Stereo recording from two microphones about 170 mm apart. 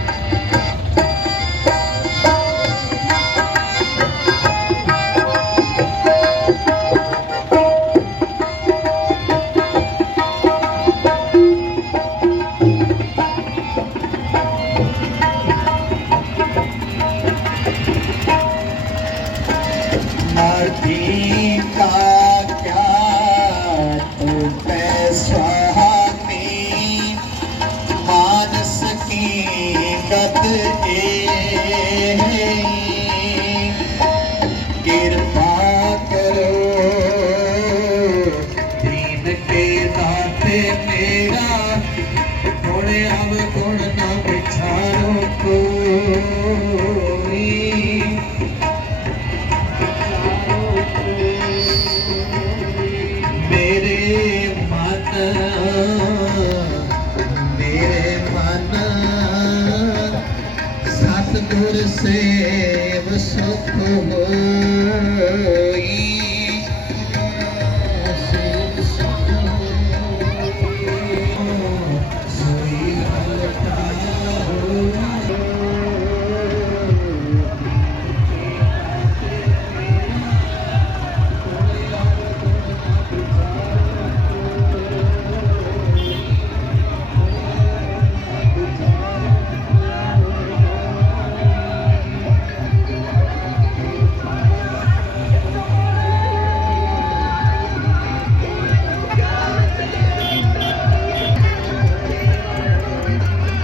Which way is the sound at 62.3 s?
85° left.